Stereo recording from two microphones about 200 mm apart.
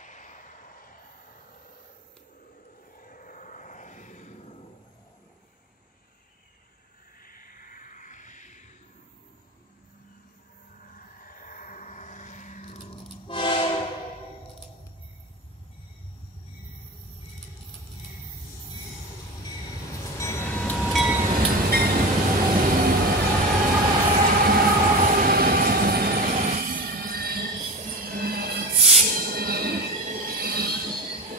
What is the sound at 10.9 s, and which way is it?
Vehicle, 45° left (ahead or behind).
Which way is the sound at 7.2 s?
45° left (ahead or behind).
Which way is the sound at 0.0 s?
40° left (ahead or behind).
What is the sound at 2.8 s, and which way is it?
Vehicle, 45° left (ahead or behind).